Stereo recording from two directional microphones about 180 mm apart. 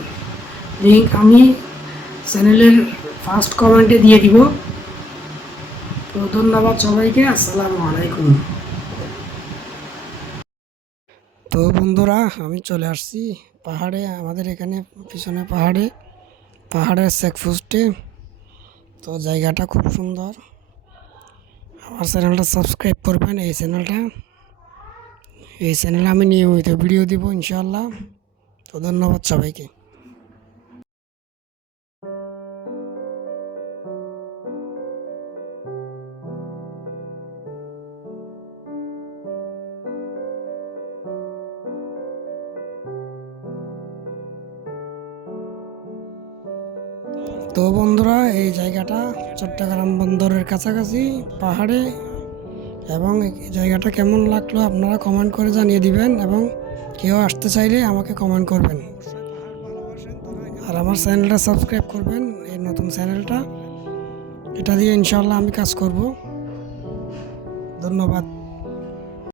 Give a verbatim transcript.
Link আমি চ্যানেলের first কমেন্টে দিয়ে দিব। তো ধন্যবাদ সবাইকে, আসসালামু আলাইকুম। তো বন্ধুরা আমি চলে আসছি পাহাড়ে, আমাদের এখানে পিছনে পাহাড়ে পাহাড়ের চেকপোস্টে। তো জায়গাটা খুব সুন্দর। আমার চ্যানেলটা সাবস্ক্রাইব করবেন। এই চ্যানেলটা এই চ্যানেলে আমি নিয়মিত ভিডিও দিব ইনশাআল্লাহ। তো ধন্যবাদ সবাইকে। তো বন্ধুরা এই জায়গাটা চট্টগ্রাম বন্দরের কাছাকাছি পাহাড়ে, এবং এই জায়গাটা কেমন লাগলো আপনারা কমেন্ট করে জানিয়ে দিবেন, এবং কেউ আসতে চাইলে আমাকে কমেন্ট করবেন, আর আমার চ্যানেলটা সাবস্ক্রাইব করবেন। এই নতুন চ্যানেলটা, এটা দিয়ে ইনশাআল্লাহ আমি কাজ করব। ধন্যবাদ।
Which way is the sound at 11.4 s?
60° right (ahead or behind).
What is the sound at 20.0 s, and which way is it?
Speech, 50° right (ahead or behind).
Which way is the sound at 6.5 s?
10° left (ahead or behind).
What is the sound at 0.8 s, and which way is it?
Speech, 10° left (ahead or behind).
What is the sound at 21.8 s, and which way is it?
Speech, 55° right (ahead or behind).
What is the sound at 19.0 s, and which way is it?
Speech, 55° right (ahead or behind).